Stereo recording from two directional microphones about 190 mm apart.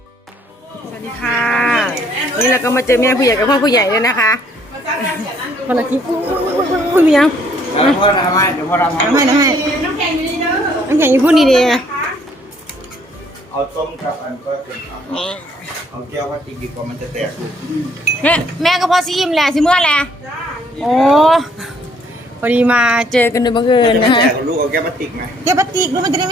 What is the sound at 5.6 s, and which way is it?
A woman's voice, 10° right (ahead or behind).